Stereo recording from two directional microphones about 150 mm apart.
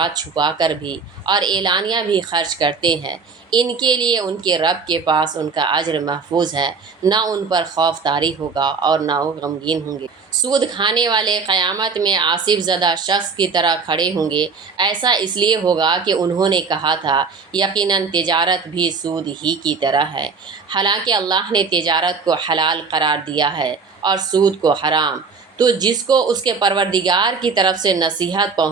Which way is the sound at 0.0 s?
30° right (ahead or behind).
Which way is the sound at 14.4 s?
30° right (ahead or behind).